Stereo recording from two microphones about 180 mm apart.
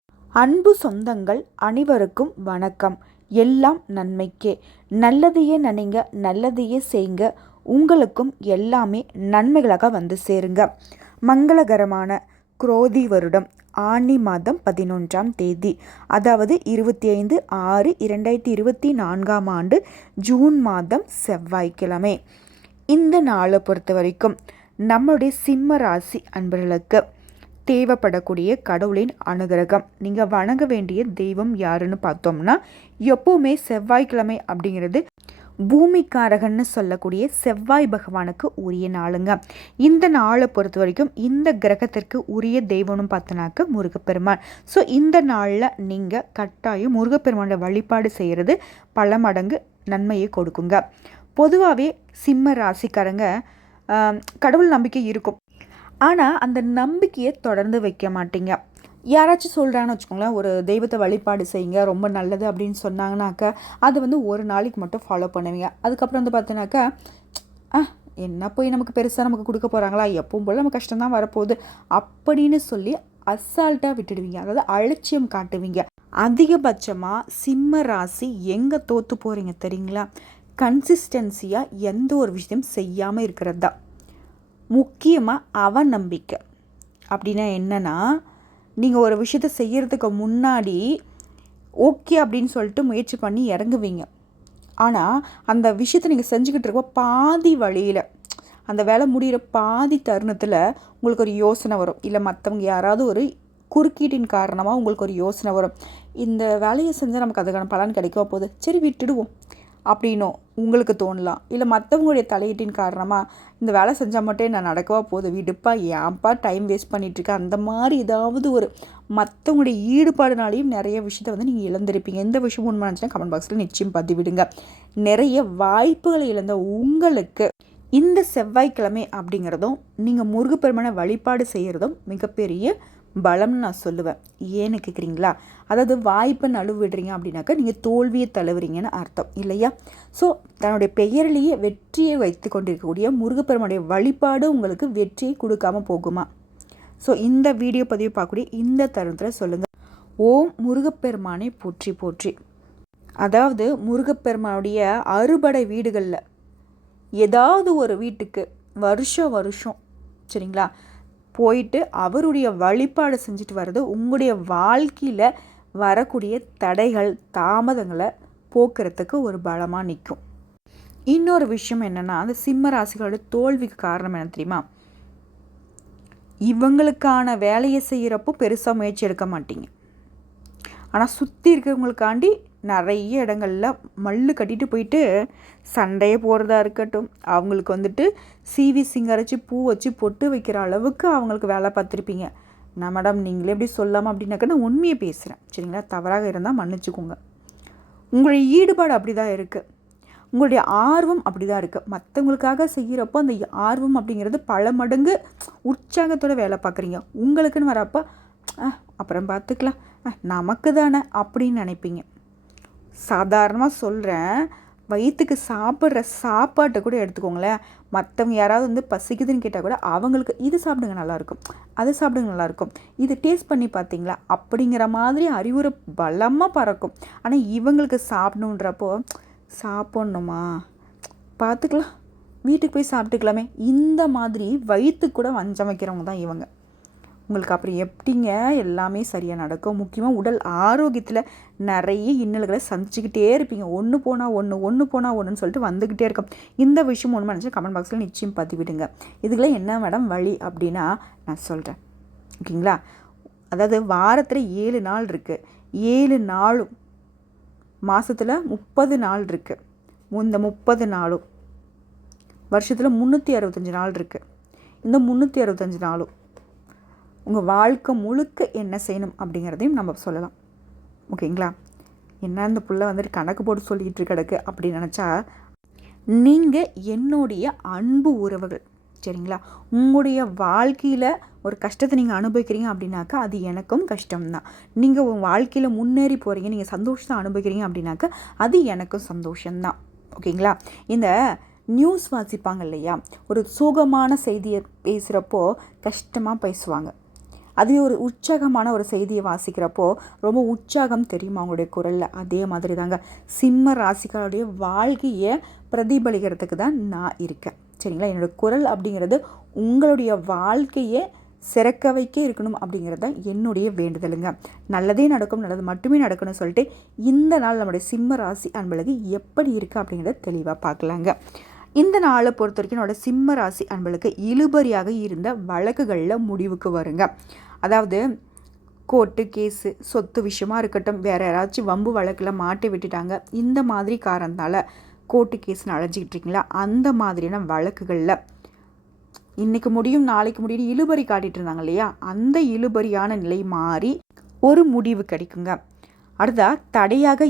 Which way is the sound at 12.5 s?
15° right (ahead or behind).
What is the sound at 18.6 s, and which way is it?
A woman's voice, 10° right (ahead or behind).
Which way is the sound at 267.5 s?
10° left (ahead or behind).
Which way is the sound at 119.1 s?
20° left (ahead or behind).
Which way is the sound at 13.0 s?
5° right (ahead or behind).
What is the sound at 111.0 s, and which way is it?
Speech, 15° left (ahead or behind).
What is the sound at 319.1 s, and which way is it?
A woman's voice, 20° left (ahead or behind).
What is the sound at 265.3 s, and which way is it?
Speech, 10° left (ahead or behind).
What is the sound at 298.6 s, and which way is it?
A woman's voice, 10° left (ahead or behind).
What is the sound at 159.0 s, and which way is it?
Speech, 20° left (ahead or behind).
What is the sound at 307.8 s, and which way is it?
A woman's voice, 15° left (ahead or behind).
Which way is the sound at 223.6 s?
5° left (ahead or behind).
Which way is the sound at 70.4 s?
20° left (ahead or behind).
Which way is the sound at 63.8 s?
25° left (ahead or behind).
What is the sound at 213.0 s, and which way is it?
A woman's voice, 5° left (ahead or behind).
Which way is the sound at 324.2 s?
20° left (ahead or behind).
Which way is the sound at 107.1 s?
20° left (ahead or behind).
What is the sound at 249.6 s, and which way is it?
A woman's voice, 20° left (ahead or behind).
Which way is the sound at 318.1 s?
25° left (ahead or behind).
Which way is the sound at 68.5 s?
20° left (ahead or behind).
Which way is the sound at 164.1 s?
5° left (ahead or behind).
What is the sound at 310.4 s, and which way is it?
A woman's voice, 25° left (ahead or behind).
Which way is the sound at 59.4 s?
25° left (ahead or behind).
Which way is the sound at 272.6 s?
10° left (ahead or behind).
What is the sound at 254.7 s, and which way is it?
Speech, 10° left (ahead or behind).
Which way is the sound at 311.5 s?
10° left (ahead or behind).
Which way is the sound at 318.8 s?
10° right (ahead or behind).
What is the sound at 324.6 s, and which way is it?
A woman's voice, centre (ahead or behind).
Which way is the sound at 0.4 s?
15° right (ahead or behind).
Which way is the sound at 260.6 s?
5° left (ahead or behind).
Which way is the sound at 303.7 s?
10° left (ahead or behind).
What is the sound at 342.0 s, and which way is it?
A woman's voice, 25° left (ahead or behind).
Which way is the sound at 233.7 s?
20° left (ahead or behind).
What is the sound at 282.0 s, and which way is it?
A woman's voice, 15° left (ahead or behind).